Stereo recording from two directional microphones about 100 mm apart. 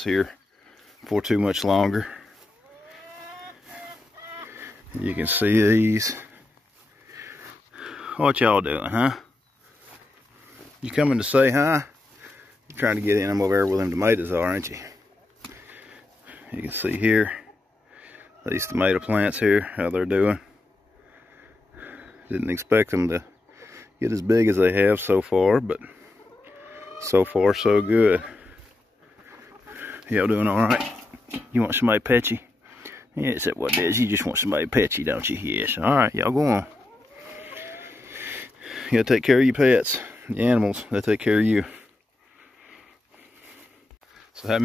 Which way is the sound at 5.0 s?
15° right (ahead or behind).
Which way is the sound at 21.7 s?
15° right (ahead or behind).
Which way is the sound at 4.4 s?
25° right (ahead or behind).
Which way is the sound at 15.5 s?
15° right (ahead or behind).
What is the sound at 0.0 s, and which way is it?
Speech, 5° left (ahead or behind).